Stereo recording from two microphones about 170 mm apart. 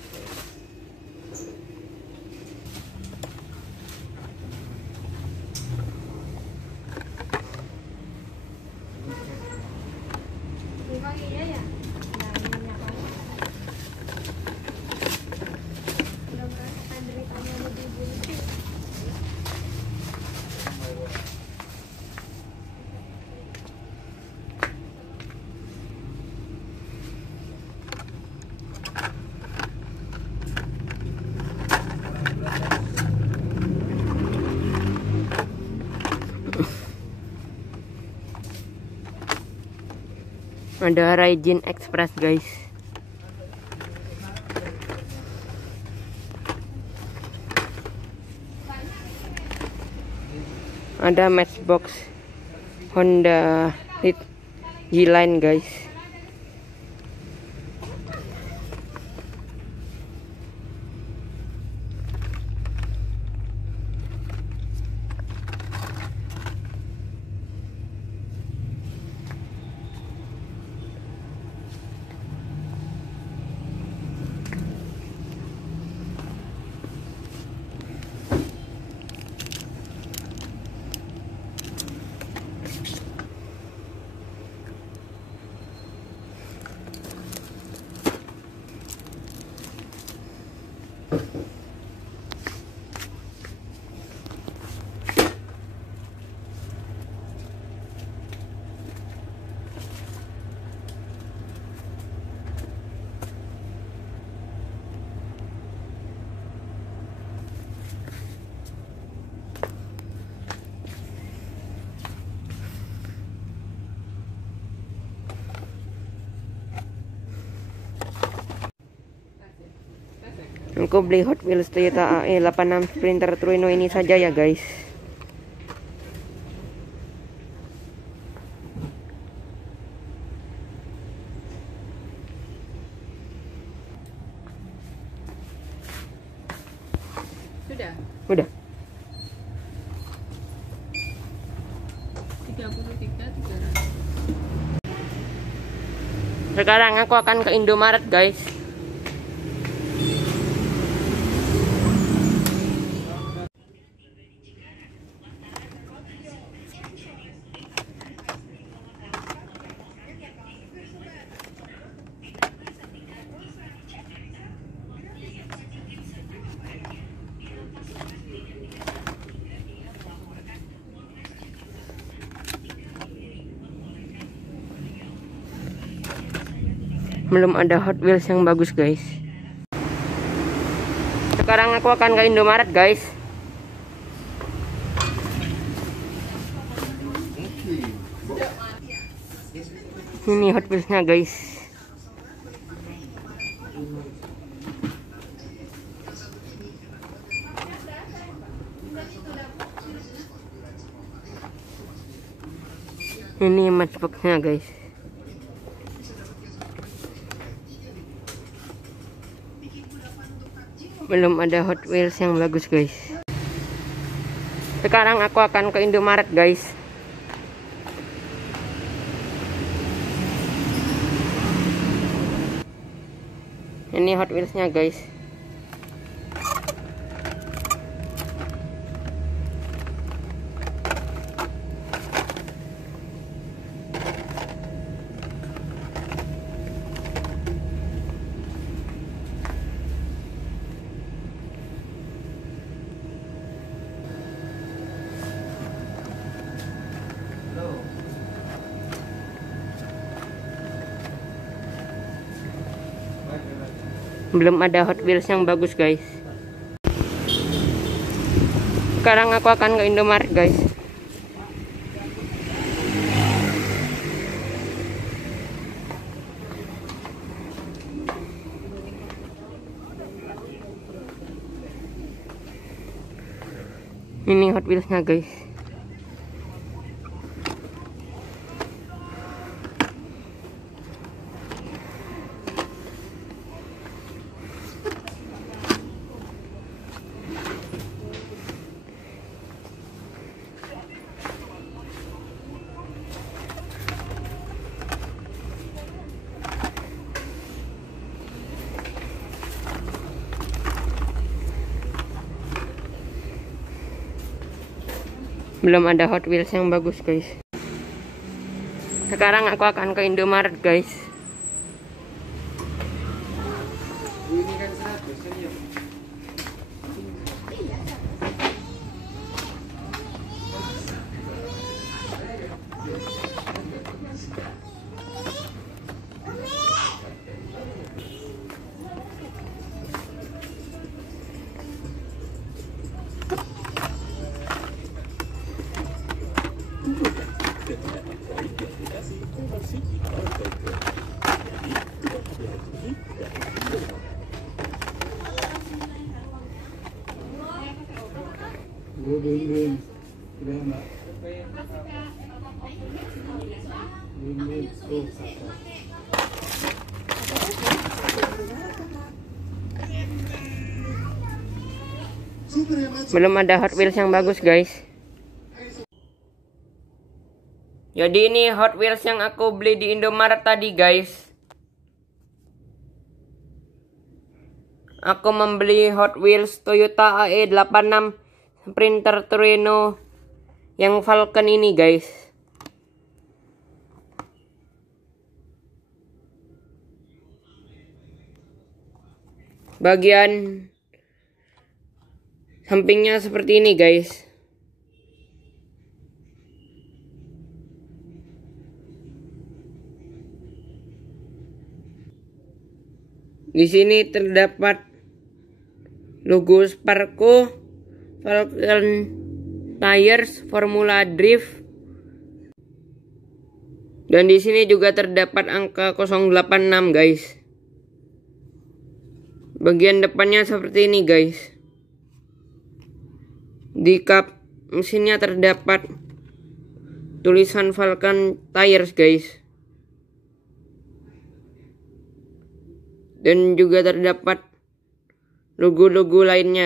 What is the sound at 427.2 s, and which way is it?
Speech, 5° left (ahead or behind).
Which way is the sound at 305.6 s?
5° right (ahead or behind).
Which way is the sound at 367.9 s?
5° right (ahead or behind).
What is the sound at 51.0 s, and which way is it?
Speech, 10° left (ahead or behind).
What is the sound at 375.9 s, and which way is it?
Speech, 10° left (ahead or behind).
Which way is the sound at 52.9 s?
5° left (ahead or behind).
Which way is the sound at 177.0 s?
5° right (ahead or behind).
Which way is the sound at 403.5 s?
5° right (ahead or behind).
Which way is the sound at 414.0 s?
5° right (ahead or behind).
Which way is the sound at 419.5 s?
Centre (ahead or behind).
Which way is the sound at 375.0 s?
5° right (ahead or behind).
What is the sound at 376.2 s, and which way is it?
Speech, 10° right (ahead or behind).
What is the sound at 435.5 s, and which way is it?
Speech, centre (ahead or behind).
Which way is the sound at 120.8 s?
5° right (ahead or behind).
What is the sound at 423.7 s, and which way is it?
Speech, centre (ahead or behind).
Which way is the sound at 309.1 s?
5° right (ahead or behind).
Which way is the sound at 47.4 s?
15° left (ahead or behind).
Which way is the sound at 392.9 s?
Centre (ahead or behind).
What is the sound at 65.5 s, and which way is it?
Vehicle, 20° left (ahead or behind).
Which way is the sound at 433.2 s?
Centre (ahead or behind).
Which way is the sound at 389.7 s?
5° right (ahead or behind).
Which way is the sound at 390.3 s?
Centre (ahead or behind).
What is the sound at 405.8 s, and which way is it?
A woman's voice, 5° right (ahead or behind).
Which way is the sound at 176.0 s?
10° right (ahead or behind).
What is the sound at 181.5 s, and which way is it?
Speech, 10° right (ahead or behind).